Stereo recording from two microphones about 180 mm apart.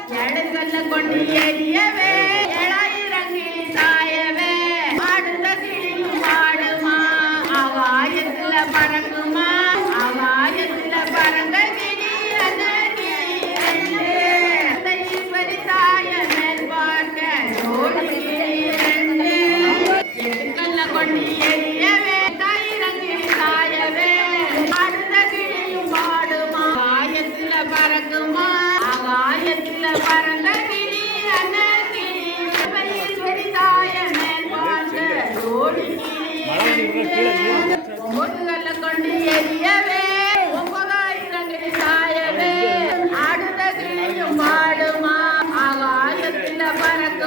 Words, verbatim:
எடங்கல்ல கொண்டு எரியவே எழாயிரங்கி சாயவே ஆடுத கிளியும் ஆடுமா ஆகாயத்துல பறக்குமா ஆகாயத்துல பறந்த கிளி அந்த கிளி ரெண்டு ஈஸ்வரி சாய மேல் பார்க்க ஜோடி கிளி ரெண்டு எடங்கல்ல கொண்டு எரியவே எழாயிரங்கி சாயவே ஆடுத கிளியும் ஆடுமா ஆகாயத்துல பறக்குமா ஆகாயத்துல பறந்த கிளி அந்த கிளி ஈஸ்வரி சாய மேல் பார்க்க ஜோடி ஒன்பதுகள்ல கொண்டு எரியவே ஒன்பதாயிரம் கிளி சாயவே ஆடுத கிளியும் ஆடுமா ஆகாயத்துல பறக்கும்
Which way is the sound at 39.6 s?
Centre (ahead or behind).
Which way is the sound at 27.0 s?
35° left (ahead or behind).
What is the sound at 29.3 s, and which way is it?
Music, 5° left (ahead or behind).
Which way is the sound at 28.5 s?
20° left (ahead or behind).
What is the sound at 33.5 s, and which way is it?
Child singing, 15° left (ahead or behind).